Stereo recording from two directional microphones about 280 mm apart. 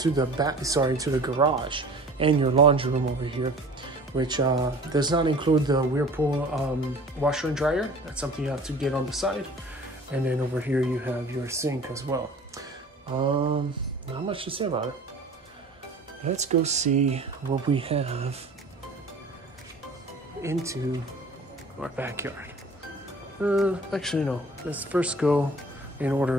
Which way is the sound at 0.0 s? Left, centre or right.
Centre.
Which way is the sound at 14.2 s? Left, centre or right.
Centre.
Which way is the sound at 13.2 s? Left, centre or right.
Centre.